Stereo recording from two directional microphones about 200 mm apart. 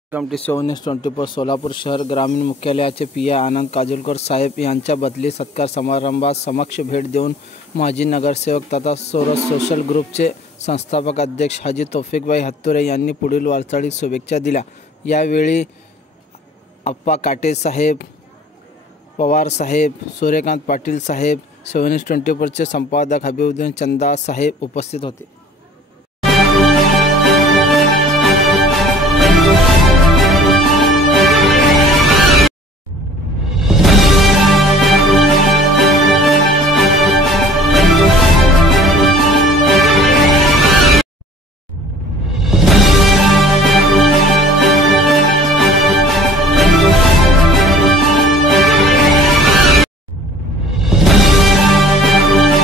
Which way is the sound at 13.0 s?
45° left (ahead or behind).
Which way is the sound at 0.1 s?
Centre (ahead or behind).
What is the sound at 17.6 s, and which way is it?
Speech, 35° left (ahead or behind).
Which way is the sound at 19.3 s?
35° left (ahead or behind).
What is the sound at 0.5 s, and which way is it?
A man's voice, 15° left (ahead or behind).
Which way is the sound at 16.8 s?
35° left (ahead or behind).